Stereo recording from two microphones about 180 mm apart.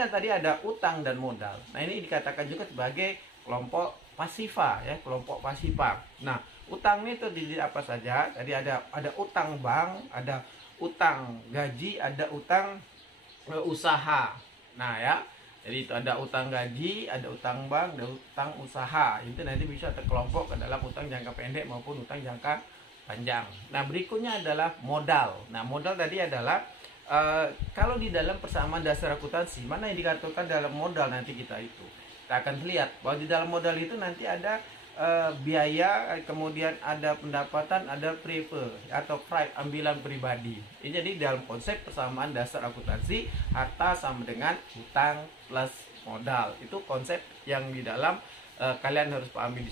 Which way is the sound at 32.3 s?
10° right (ahead or behind).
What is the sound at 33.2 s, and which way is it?
Speech, 10° right (ahead or behind).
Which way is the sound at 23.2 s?
10° right (ahead or behind).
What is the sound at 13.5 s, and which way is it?
Speech, centre (ahead or behind).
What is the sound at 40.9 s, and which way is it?
Speech, 10° right (ahead or behind).